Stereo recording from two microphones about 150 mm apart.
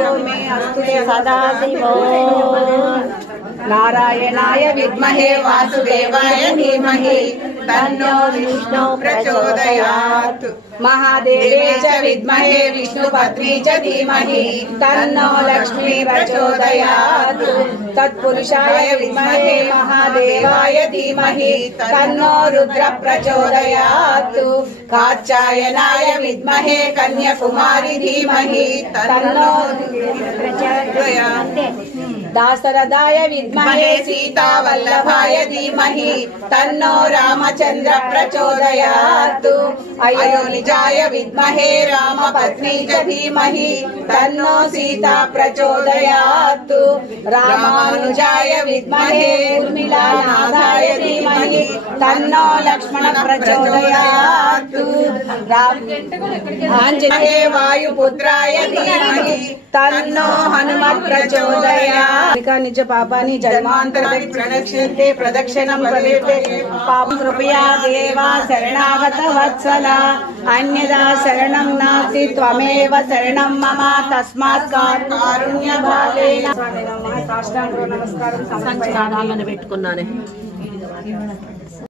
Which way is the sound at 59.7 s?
20° right (ahead or behind).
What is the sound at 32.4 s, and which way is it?
A woman's voice, 25° right (ahead or behind).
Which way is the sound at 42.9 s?
25° right (ahead or behind).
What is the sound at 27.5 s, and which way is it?
A woman's voice, 25° right (ahead or behind).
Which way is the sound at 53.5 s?
25° right (ahead or behind).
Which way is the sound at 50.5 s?
30° right (ahead or behind).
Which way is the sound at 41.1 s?
25° right (ahead or behind).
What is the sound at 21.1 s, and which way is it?
A woman's voice, 25° right (ahead or behind).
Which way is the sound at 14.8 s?
25° right (ahead or behind).